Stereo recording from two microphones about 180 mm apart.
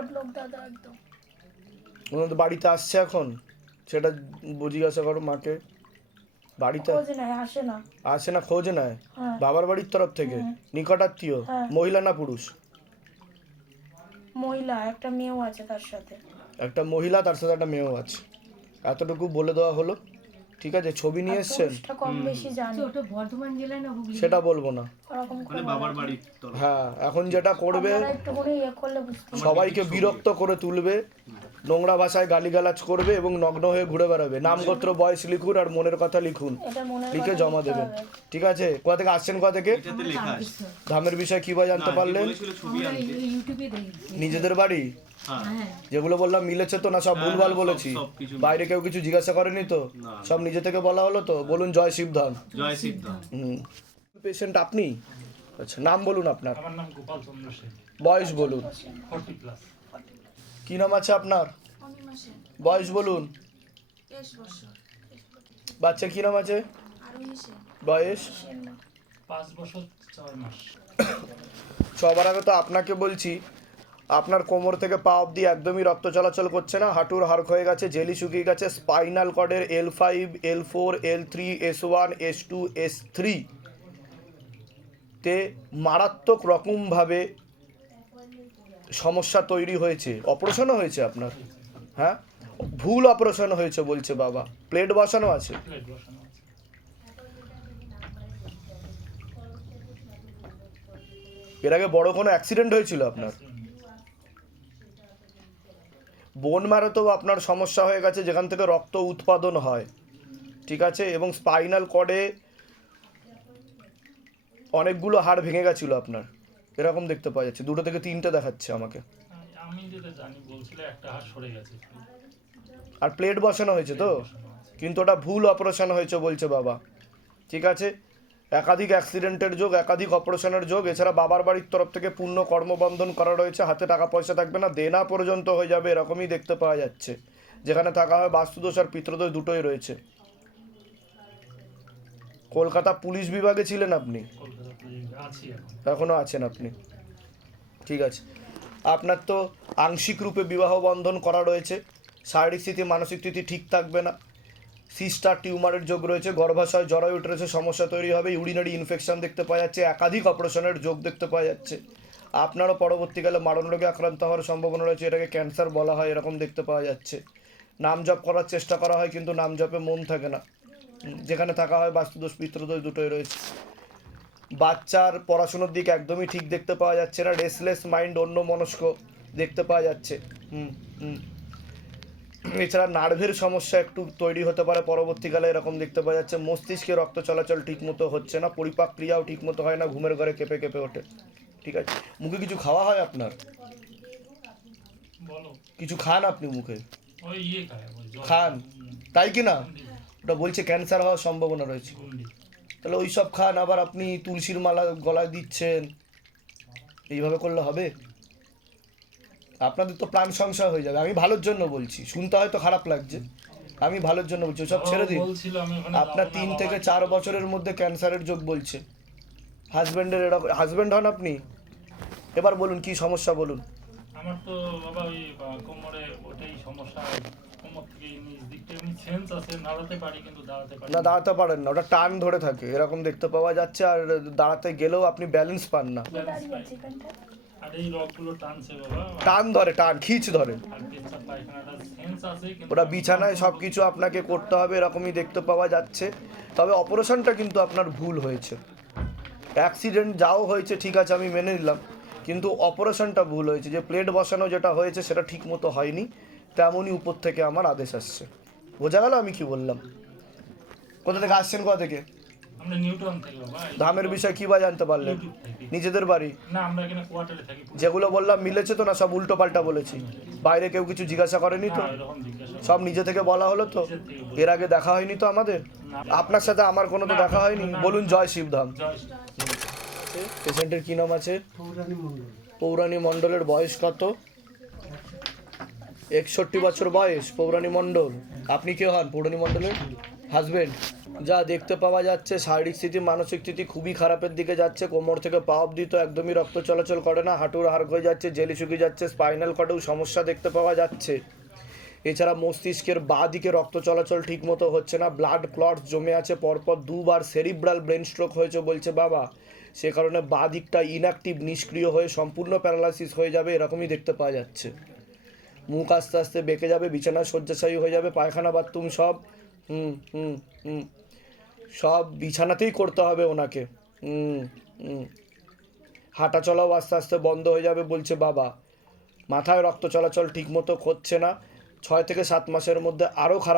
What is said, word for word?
লোক দাদা একদম ওনাদের বাড়িতে আসছে এখন সেটা জিজ্ঞাসা করো মাকে বাড়িতে খোঁজ নেয় আসে না আসে না খোঁজ নেয় বাবার বাড়ির তরফ থেকে নিকটাত্মীয় মহিলা না পুরুষ মহিলা একটা মেয়েও আছে তার সাথে একটা মহিলা তার সাথে একটা মেয়েও আছে এতটুকু বলে দেওয়া হলো ঠিক আছে ছবি নিয়ে এসেছেন কম বেশি জানি ওটা বর্ধমান জেলায় না হুগলি সেটা বলবো না মানে বাবার বাড়ি হ্যাঁ এখন যেটা করবে সবাইকে বিরক্ত করে তুলবে নোংরা ভাষায় গালিগালাজ করবে এবং নগ্ন হয়ে ঘুরে বেড়াবে নামগোত্র বয়স লিখুন আর মনের কথা লিখুন লিখে জমা দেবেন ঠিক আছে কোথা থেকে আসছেন কোথা থেকে ধামের বিষয় কিভাবে জানতে পারলেন নিজেদের বাড়ি যেগুলো বললাম মিলেছে তো না সব ভুলভাল বলেছি বাইরে কেউ কিছু জিজ্ঞাসা করেনি তো সব নিজে থেকে বলা হলো তো বলুন জয় শিবধাম জয় শিবধাম হুম পেশেন্ট আপনি আচ্ছা নাম বলুন আপনার আমার নাম গোপাল চন্দ্র সেন বয়স বলুন চল্লিশ প্লাস কি নাম আছে আপনার অনিমা সেন বয়স বলুন তেইশ বছর বাচ্চা কি নাম আছে আরোহী সেন বয়স পাঁচ বছর ছয় মাস সবার আগে তো আপনাকে বলছি আপনার কোমর থেকে পা অবধি একদমই রক্ত চলাচল করছে না হাঁটুর হাড় ক্ষয়ে গেছে জেলি শুকিয়ে গেছে spinal কর্ডের L five L four L three S one S two S three তে মারাত্মক রকমভাবে সমস্যা তৈরি হয়েছে অপারেশনও হয়েছে আপনার হ্যাঁ ভুল অপারেশন হয়েছে বলছে বাবা প্লেট বসানো আছে এর আগে বড় কোনো অ্যাক্সিডেন্ট হয়েছিল আপনার বোন ম্যারোতেও আপনার সমস্যা হয়ে গেছে যেখান থেকে রক্ত উৎপাদন হয় ঠিক আছে এবং স্পাইনাল কর্ডে অনেকগুলো হাড় ভেঙে গেছিল আপনার এরকম দেখতে পাওয়া যাচ্ছে দুটো থেকে তিনটে দেখাচ্ছে আমাকে আমি যেটা জানি বলছিল একটা হাড় সরে গেছে আর প্লেট বসানো হয়েছে তো কিন্তু ওটা ভুল অপারেশন হয়েছে বলছে বাবা ঠিক আছে একাধিক অ্যাক্সিডেন্টের যোগ একাধিক অপারেশনের যোগ এছাড়া বাবার বাড়ির তরফ থেকে পূর্ণ কর্মবন্ধন করা রয়েছে হাতে টাকা পয়সা থাকবে না দেনা পর্যন্ত হয়ে যাবে এরকমই দেখতে পাওয়া যাচ্ছে যেখানে থাকা হয় বাস্তুদোষ আর পিতৃদোষ দুটোই রয়েছে কলকাতা পুলিশ বিভাগে ছিলেন আপনি এখনো আছেন আপনি ঠিক আছে আপনার তো আংশিক রূপে বিবাহ বন্ধন করা রয়েছে শারীরিক স্থিতি মানসিক স্থিতি ঠিক থাকবে না সিস্টার টিউমারের যোগ রয়েছে গর্ভাশয় জরায়ু উঠেছে সমস্যা তৈরি হবে ইউরিনারি ইনফেকশন দেখতে পাওয়া যাচ্ছে একাধিক অপারেশনের যোগ দেখতে পাওয়া যাচ্ছে আপনারও পরবর্তীকালে মারণ রোগে আক্রান্ত হওয়ার সম্ভাবনা রয়েছে এটাকে ক্যান্সার বলা হয় এরকম দেখতে পাওয়া যাচ্ছে নাম জপ করার চেষ্টা করা হয় কিন্তু নাম জপে মন থাকে না, যেখানে থাকা হয় বাস্তুদোষ পিতৃদোষ দুটোই রয়েছে। বাচ্চার পড়াশুনোর দিক একদমই ঠিক দেখতে পাওয়া যাচ্ছে না, রেসলেস মাইন্ড, অন্য মনস্ক দেখতে পাওয়া যাচ্ছে। হুম হুম এছাড়া নার্ভের সমস্যা একটু তৈরি হতে পারে পরবর্তীকালে, এরকম দেখতে পাওয়া যাচ্ছে। মস্তিষ্কে রক্ত চলাচল ঠিকমতো হচ্ছে না, পরিপাক ক্রিয়াও ঠিকমতো হয় না, ঘুমের ঘরে কেঁপে কেঁপে ওঠে। ঠিক আছে, মুখে কিছু খাওয়া হয় আপনার? কিছু খান আপনি মুখে? খান, তাই কি না? ওটা বলছে ক্যান্সার হওয়ার সম্ভাবনা রয়েছে। তাহলে ওই সব খান, আবার আপনি তুলসীর মালা গলায় দিচ্ছেন, এইভাবে করলে হবে? আপনাদের তো প্রাণ সংশয় হয়ে যাবে। আমি ভালোর জন্য বলছি, শুনতে হয়তো খারাপ লাগছে, আমি ভালোর জন্য বলছি। সব ছেড়ে দিন। আপনার তিন থেকে চার বছরের মধ্যে ক্যান্সারের যোগ বলছে। হাজব্যান্ডের এরকম, হাজব্যান্ড হন আপনি? এবার বলুন কি সমস্যা বলুন। আমার তো বাবা ওই কোমরে ওটাই সমস্যা, কোমর থেকে নিচ দিকটা এমনি সেন্স আছে, দাঁড়াতে পারি কিন্তু দাঁড়াতে পারি না। দাঁড়াতে পারেন না, ওটা টান ধরে থাকে এরকম দেখতে পাওয়া যাচ্ছে। আর দাঁড়াতে গেলেও আপনি ব্যালেন্স পান না, আর এই রগগুলো টানছে বাবা, টান ধরে, টান খিচ ধরে। ওটা বিছানায় সব কিছু আপনাকে করতে হবে, এরকমই দেখতে পাওয়া যাচ্ছে। তবে অপারেশনটা কিন্তু আপনার ভুল হয়েছে। অ্যাক্সিডেন্ট যাও হয়েছে ঠিক আছে, আমি মেনে নিলাম, কিন্তু অপারেশনটা ভুল হয়েছে। যে প্লেট বসানো যেটা হয়েছে সেটা ঠিক মতো হয়নি, তেমনই উপর থেকে আমার আদেশ আসছে। বোঝা গেল আমি কি বললাম? কোথা থেকে আসছেন? কোথা থেকে? আমরা নিউটাউন থেকে বাবা। ধামের বিষয় কি বা জানতে পারলেন? নিজেদের বাড়ি না, আমরা এখানে কোয়ার্টারে থাকি। যেগুলো বললাম মিলেছে তো না? সব উল্টো পাল্টা বলেছি? বাইরে কেউ কিছু জিজ্ঞাসা করেনি তো? সব নিজে থেকে বলা হলো তো? এর আগে দেখা হয়নি তো আমাদের? আপনার সাথে আমার কোনো তো দেখা হয়নি। বলুন জয় শিবধাম। পেশেন্টের কি নাম আছে? পৌরাণী মণ্ডলের বয়স কত? একষট্টি বছর বয়স। পৌরাণী মণ্ডল, আপনি কে হন পৌরাণী মণ্ডলের? হাজবেন্ড। যা দেখতে পাওয়া যাচ্ছে শারীরিক স্থিতি, মানসিক স্থিতি খুবই খারাপের দিকে যাচ্ছে। কোমর থেকে পা অবধি তো একদমই রক্ত চলাচল করে না, হাঁটুর হাড় হয়ে যাচ্ছে, জেলি শুকিয়ে যাচ্ছে, স্পাইনাল কর্ডেও সমস্যা দেখতে পাওয়া যাচ্ছে। এছাড়া মস্তিষ্কের বাঁ দিকে রক্ত চলাচল ঠিক মতো হচ্ছে না, ব্লাড ক্লটস জমে আছে, পরপর দুবার সেরিব্রাল ব্রেন স্ট্রোক হয়েছে বলছে বাবা। সে কারণে বাঁ দিকটা ইনঅ্যাক্টিভ, নিষ্ক্রিয় হয়ে সম্পূর্ণ প্যারালাইসিস হয়ে যাবে, এরকমই দেখতে পাওয়া যাচ্ছে। মুখ আস্তে আস্তে বেঁকে যাবে, বিছানায় শয্যাশায়ী হয়ে যাবে, পায়খানা বাথরুম সব হুম হুম হুম সব বিছানাতেই করতে হবে ওনাকে। হুম হুম হাঁটা চলাও আস্তে আস্তে বন্ধ হয়ে যাবে বলছে বাবা। মাথায় রক্ত চলাচল ঠিক মতো হচ্ছে না, ছয় থেকে সাত মাসের মধ্যে আরও খারাপ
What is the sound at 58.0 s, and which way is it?
A man's voice, 55° left (ahead or behind).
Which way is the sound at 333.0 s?
55° left (ahead or behind).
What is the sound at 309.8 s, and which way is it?
Speech, 50° left (ahead or behind).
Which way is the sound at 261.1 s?
50° left (ahead or behind).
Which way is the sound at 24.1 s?
55° left (ahead or behind).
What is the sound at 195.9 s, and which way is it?
Speech, 55° left (ahead or behind).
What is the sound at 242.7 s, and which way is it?
Speech, 60° left (ahead or behind).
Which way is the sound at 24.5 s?
45° left (ahead or behind).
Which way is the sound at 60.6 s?
50° left (ahead or behind).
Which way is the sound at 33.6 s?
55° left (ahead or behind).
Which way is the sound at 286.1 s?
50° left (ahead or behind).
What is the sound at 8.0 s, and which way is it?
Speech, 50° left (ahead or behind).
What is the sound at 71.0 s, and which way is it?
A man's voice, 50° left (ahead or behind).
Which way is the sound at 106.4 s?
50° left (ahead or behind).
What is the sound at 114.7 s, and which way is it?
A man's voice, 50° left (ahead or behind).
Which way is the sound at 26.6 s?
55° left (ahead or behind).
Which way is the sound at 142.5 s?
50° left (ahead or behind).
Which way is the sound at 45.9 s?
55° left (ahead or behind).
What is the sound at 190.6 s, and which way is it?
Speech, 50° left (ahead or behind).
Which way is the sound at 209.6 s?
55° left (ahead or behind).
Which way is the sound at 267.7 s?
50° left (ahead or behind).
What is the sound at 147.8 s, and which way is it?
Speech, 50° left (ahead or behind).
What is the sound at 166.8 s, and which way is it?
Speech, 50° left (ahead or behind).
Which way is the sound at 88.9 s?
50° left (ahead or behind).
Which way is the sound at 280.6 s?
50° left (ahead or behind).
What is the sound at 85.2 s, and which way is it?
Speech, 50° left (ahead or behind).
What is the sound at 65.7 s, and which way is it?
A man's voice, 45° left (ahead or behind).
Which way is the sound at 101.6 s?
50° left (ahead or behind).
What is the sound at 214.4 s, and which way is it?
A man's voice, 55° left (ahead or behind).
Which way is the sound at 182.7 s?
60° left (ahead or behind).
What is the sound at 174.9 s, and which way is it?
Speech, 45° left (ahead or behind).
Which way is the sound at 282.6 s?
50° left (ahead or behind).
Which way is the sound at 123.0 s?
50° left (ahead or behind).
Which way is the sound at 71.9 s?
55° left (ahead or behind).